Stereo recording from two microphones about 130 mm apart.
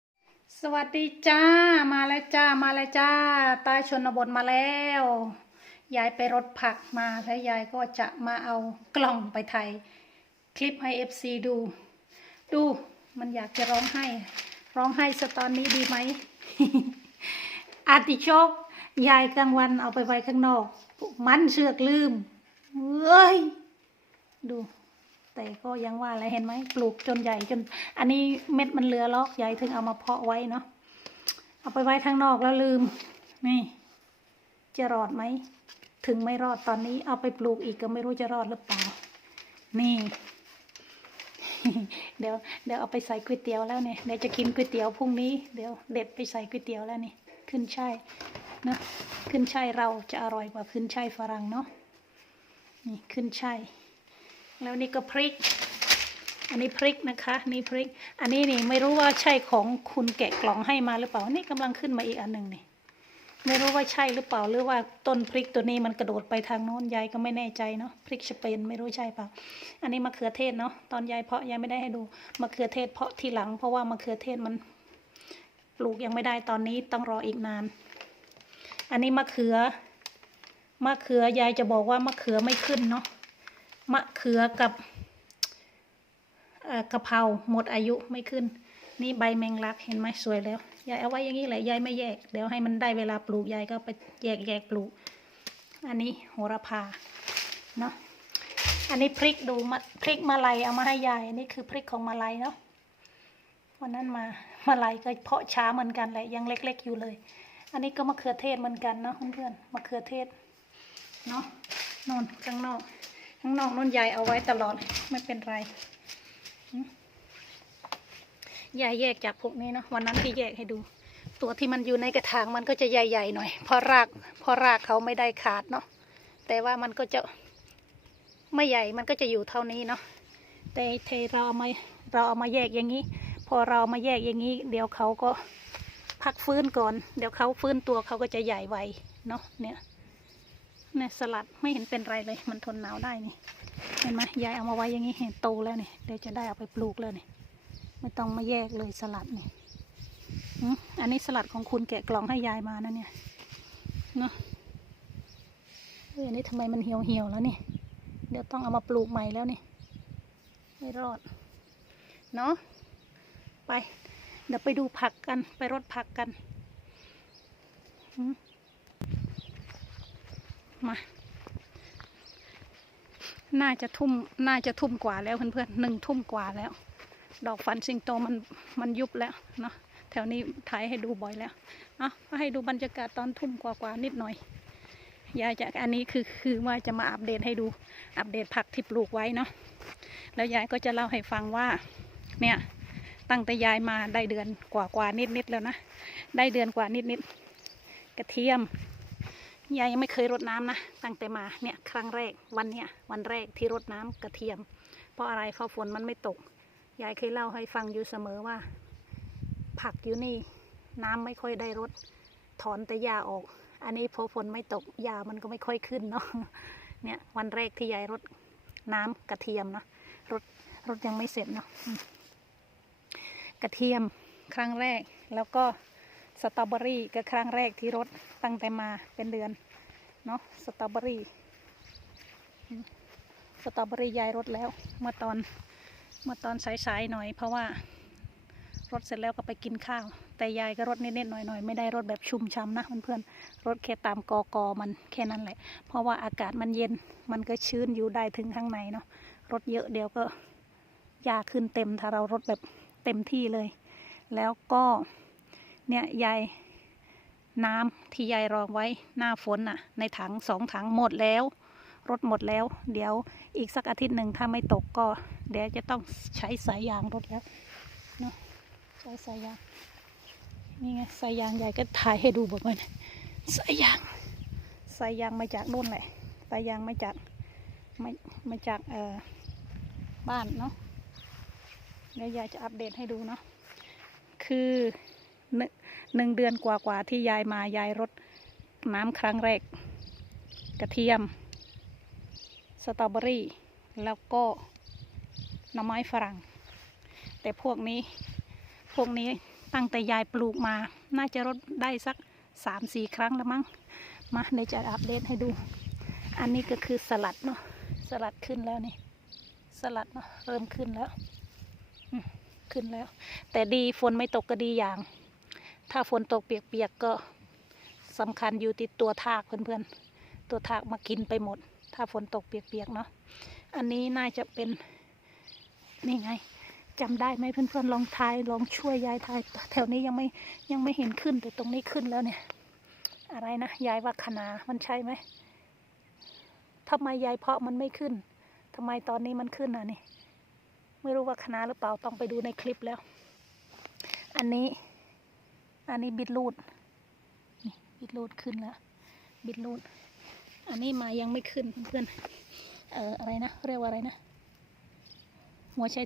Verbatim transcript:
สวัสดีจ้ามาแล้วจ้ามาแล้วจ้าใต้ชนบทมาแล้วยายไปรถผักมาแล้วยายก็จะมาเอากล่องไปถ่ายคลิปให้ เอฟ ซี ดูดูมันอยากจะร้องไห้ร้องไห้สตอนนี้ดีไหม อาติโชคยายกลางวันเอาไปไว้ข้างนอกมันเสือกลืมเอ้ยดูแต่ก็ยังว่าอะไรเห็นไหมปลูกจนใหญ่จนอันนี้เม็ดมันเหลือล็อกยายถึงเอามาเพาะไว้เนาะเอาไปไว้ข้างนอกแล้วลืมนี่จะรอดไหมถึงไม่รอดตอนนี้เอาไปปลูกอีกก็ไม่รู้จะรอดหรือเปล่านี่ เดี๋ยวเดี๋ยวเอาไปใส่ก๋วยเตี๋ยวแล้วเนี่ยเดี๋ยวจะกินก๋วยเตี๋ยวพรุ่งนี้เดี๋ยวเด็ดไปใส่ก๋วยเตี๋ยวแล้วนี่ขึ้นช่ายนะขึ้นช่ายเราจะอร่อยกว่าขึ้นช่ายฝรั่งเนาะนี่ขึ้นช่ายแล้วนี่ก็พริกอันนี้พริกนะคะนี่พริกอันนี้นี่ไม่รู้ว่าใช่ของคุณแกะกล่องให้มาหรือเปล่านี่กำลังขึ้นมาอีกอันหนึ่งนี่ไม่รู้ว่าใช่หรือเปล่าหรือว่าต้นพริกตัวนี้มันกระโดดไปทางโน้นยายก็ไม่แน่ใจเนาะพริกสเปนไม่รู้ใช่เปล่าอันนี้มะเขือเทศเนาะตอนยายเพาะยายไม่ได้ให้ดูมะเขือเทศเพาะทีหลังเพราะว่ามะเขือเทศมันปลูกยังไม่ได้ตอนนี้ต้องรออีกนานอันนี้มะเขือมะเขือยายจะบอกว่ามะเขือไม่ขึ้นเนาะมะเขือกับกะเพราหมดอายุไม่ขึ้นนี่ใบแมงลักเห็นไหมสวยแล้วยายเอาไว้อย่างนี้แหละยายไม่แยกเดี๋ยวให้มันได้เวลาปลูกยายก็ไปแยกแยกปลูกอันนี้โหระพาเนาะอันนี้พริกดูมะพริกมาลัยเอามาให้ยายอันนี้คือพริกของมาลัยเนาะวันนั้นมามาลัยก็เพาะช้าเหมือนกันแหละยังเล็กๆอยู่เลยอันนี้ก็มะเขือเทศเหมือนกันเนาะเพื่อนๆมะเขือเทศเนาะนอนข้างนอกข้างนอกนู่นยายเอาไว้ตลอดไม่เป็นไรยายแยกจากพวกนี้เนาะวันนั้นที่แยกให้ดูตัวที่มันอยู่ในกระถางมันก็จะใหญ่ๆหน่อยเพราะรากเพราะรากเขาไม่ได้ขาดเนาะแต่ว่ามันก็จะไม่ใหญ่มันก็จะอยู่เท่านี้เนาะแต่เทเราเอามาเราเอามาแยกอย่างนี้พอเรามาแยกอย่างนี้เดี๋ยวเขาก็พักฟื้นก่อนเดี๋ยวเขาฟื้นตัวเขาก็จะใหญ่ไวเนาะเนี่ยเนี่ยสลัดไม่เห็นเป็นไรเลยมันทนหนาวได้นี่เห็นไหมยายเอามาไว้อย่างนี้เห็นโตแล้วนี่เดี๋ยวจะได้เอาไปปลูกแล้วนี่ไม่ต้องมาแยกเลยสลัดนี่อันนี้สลัดของคุณแกะกล่องให้ยายมานะเนี่ยเนาะเฮ้ยอันนี้ทำไมมันเหี่ยวเหี่ยวแล้วนี่เดี๋ยวต้องเอามาปลูกใหม่แล้วนี่ไม่รอดเนาะไปเดี๋ยวไปดูผักกันไปรดผักกันมาน่าจะทุ่มน่าจะทุ่มกว่าแล้วเพื่อนๆหนึ่งทุ่มกว่าแล้วดอกฟันสิงโตมันมันยุบแล้วเนาะแถวนี้ถ่ายให้ดูบ่อยแล้วเอาก็ให้ดูบรรยากาศตอนทุ่มกว่าๆนิดหน่อยยายจะอันนี้คือคือว่าจะมาอัปเดตให้ดูอัปเดตผักที่ปลูกไว้เนาะแล้วยายก็จะเล่าให้ฟังว่าเนี่ยตั้งแต่ยายมาได้เดือนกว่าๆนิดๆแล้วนะได้เดือนกว่านิด กระเทียมยายยังไม่เคยรดน้ำนะตั้งแต่มาเนี่ยครั้งแรกวันเนี้ยวันแรกที่รดน้ำกระเทียมเพราะอะไรเพราะฝนมันไม่ตกยายเคยเล่าให้ฟังอยู่เสมอว่าผักอยู่นี่น้ำไม่ค่อยได้รดถอนแต่หญ้าออกอันนี้พอฝนไม่ตกหญ้ามันก็ไม่ค่อยขึ้นเนาะเนี่ยวันแรกที่ยายรดน้ำกระเทียมนะรดรดยังไม่เสร็จเนาะกระเทียมครั้งแรกแล้วก็สตรอเบอรี่ก็ครั้งแรกที่รดตั้งแต่มาเป็นเดือนเนาะสตรอเบอรี่สตรอเบอรี่ยายรดแล้วเมื่อตอนเมื่อตอนสายๆหน่อยเพราะว่ารดเสร็จแล้วก็ไปกินข้าวแต่ยายก็รดนิดๆหน่อยๆไม่ได้รดแบบชุ่มช้ำนะเพื่อนๆรดแค่ตามกอกอมันแค่นั้นแหละเพราะว่าอากาศมันเย็นมันก็ชื้นอยู่ได้ถึงข้างในเนาะรดเยอะเดี๋ยวก็ยาขึ้นเต็มถ้าเรารดแบบเต็มที่เลยแล้วก็เนี่ยยายน้ำที่ยายรองไว้หน้าฝนน่ะในถังสองถังหมดแล้วรดหมดแล้วเดี๋ยวอีกสักอาทิตย์หนึ่งถ้าไม่ตกก็เดี๋ยวจะต้องใช้สายยางรดแล้วเนาะใช้สายยางนี่ไงสายยางยายก็ถ่ายให้ดูบอกว่าสายยางสายยางมาจากนู่นแหละสายยางมาจากมามาจากเอ่อบ้านเนาะเดี๋ยวยายจะอัปเดตให้ดูเนาะคือหนึ่งหนึ่งเดือนกว่าๆที่ยายมายายรดน้ำครั้งแรกกระเทียมสตรอเบอรี่แล้วก็หน่อไม้ฝรั่งแต่พวกนี้พวกนี้ตั้งแต่ยายปลูกมาน่าจะรดได้สักสามสี่ครั้งแล้วมั้งมาเดี๋ยวจะอัปเดตให้ดูอันนี้ก็คือสลัดเนาะสลัดขึ้นแล้วนี่สลัดเนาะเริ่มขึ้นแล้วขึ้นแล้วแต่ดีฝนไม่ตกก็ดีอย่างถ้าฝนตกเปียกๆก็สำคัญอยู่ที่ตัวทากเพื่อนๆตัวทากมากินไปหมดถ้าฝนตกเปียกๆเนาะอันนี้น่าจะเป็นนี่ไงจำได้ไหมเพื่อนๆลองทายลองช่วยยายทายแถวนี้ยังไม่ยังไม่เห็นขึ้นแต่ตรงนี้ขึ้นแล้วเนี่ยอะไรนะยายว่าคะน้ามันใช่ไหมทำไมยายเพาะมันไม่ขึ้นทำไมตอนนี้มันขึ้นอ่ะนี่ไม่รู้ว่าคะน้าหรือเปล่าต้องไปดูในคลิปแล้วอันนี้อันนี้บิดรูดนี่บิดรูดขึ้นแล้วบิดรูดอันนี้มายังไม่ขึ้นเพื่อนเอ่ออะไรนะเรียกว่าอะไรนะหัวไช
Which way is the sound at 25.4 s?
15° right (ahead or behind).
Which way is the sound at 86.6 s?
5° left (ahead or behind).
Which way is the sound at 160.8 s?
30° right (ahead or behind).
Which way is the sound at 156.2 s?
25° right (ahead or behind).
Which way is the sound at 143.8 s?
10° right (ahead or behind).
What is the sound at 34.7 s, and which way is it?
Speech, 15° right (ahead or behind).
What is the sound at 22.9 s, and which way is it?
Child singing, 25° right (ahead or behind).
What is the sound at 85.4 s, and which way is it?
Clicking, 5° left (ahead or behind).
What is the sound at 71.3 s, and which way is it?
A woman's voice, centre (ahead or behind).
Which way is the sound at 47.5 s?
5° right (ahead or behind).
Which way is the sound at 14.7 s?
15° right (ahead or behind).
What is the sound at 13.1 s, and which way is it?
Speech, 10° left (ahead or behind).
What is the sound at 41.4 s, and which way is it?
Speech, 20° right (ahead or behind).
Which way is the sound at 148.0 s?
25° right (ahead or behind).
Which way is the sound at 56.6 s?
10° left (ahead or behind).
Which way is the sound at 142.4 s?
10° right (ahead or behind).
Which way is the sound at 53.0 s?
5° left (ahead or behind).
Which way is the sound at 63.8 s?
5° left (ahead or behind).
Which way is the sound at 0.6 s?
10° left (ahead or behind).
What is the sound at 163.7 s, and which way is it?
Speech, 25° right (ahead or behind).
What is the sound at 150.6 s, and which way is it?
Speech, 35° right (ahead or behind).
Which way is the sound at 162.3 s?
Centre (ahead or behind).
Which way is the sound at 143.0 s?
20° right (ahead or behind).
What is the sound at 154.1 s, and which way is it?
Speech, 40° right (ahead or behind).